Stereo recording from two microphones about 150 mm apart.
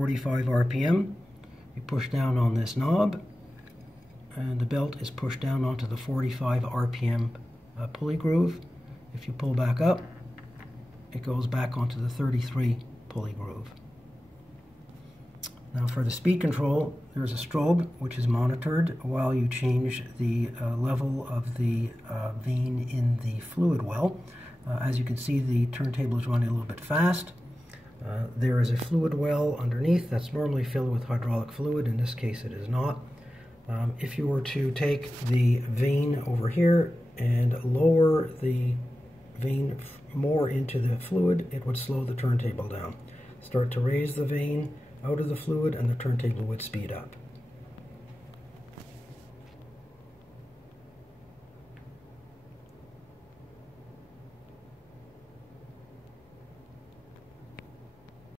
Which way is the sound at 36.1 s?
45° left (ahead or behind).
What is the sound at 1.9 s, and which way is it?
Speech, 5° right (ahead or behind).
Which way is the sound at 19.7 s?
Centre (ahead or behind).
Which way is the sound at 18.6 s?
15° right (ahead or behind).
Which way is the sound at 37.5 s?
15° left (ahead or behind).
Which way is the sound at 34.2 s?
5° left (ahead or behind).